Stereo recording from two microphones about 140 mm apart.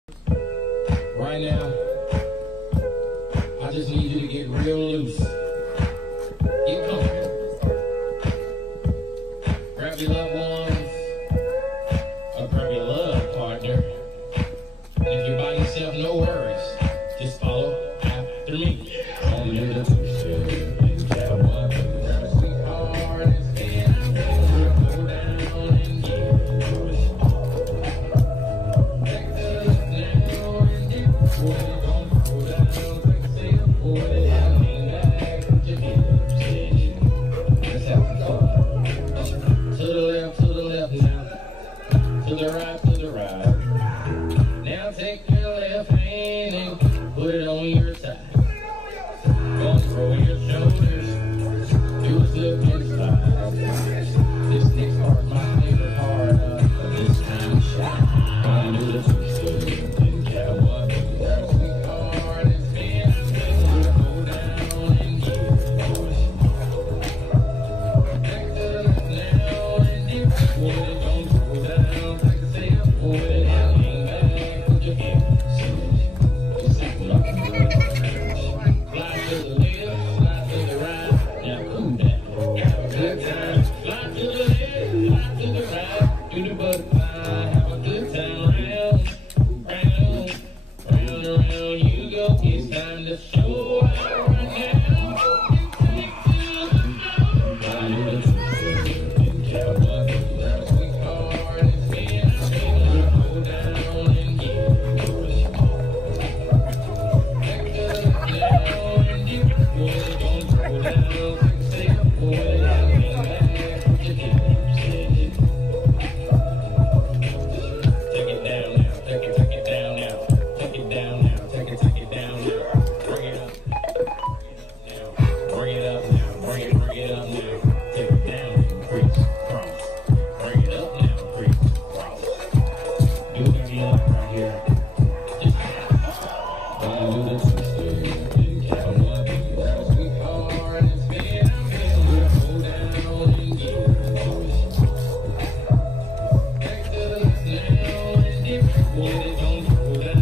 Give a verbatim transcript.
Right now, I just need you to get real loose. Get comfortable. Grab your loved ones, or grab your love partner. And if you're by yourself, no worries. Just follow after me. On the other shit. To the right, to the right. Now take your left hand and put it on your side. Control your shoulders. Do a flip and slide. This next part, my favorite part of this time to shine. Gonna do the two-step and cowboy boots. Grab a sweetheart and spin. Go down and get it. Back to the left now and dip. Don't go down. Do the butterfly, have a good time, round, round, round, around you go. It's time to show out right now. Take to the floor. I do the two-step and cowboy boots. Grab a sweetheart and spin, spin, go down and get it. Back to the now and dip. Boy, don't go down, take a step, boy, lean back, put your hips in.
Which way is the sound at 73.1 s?
50° right (ahead or behind).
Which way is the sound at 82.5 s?
50° right (ahead or behind).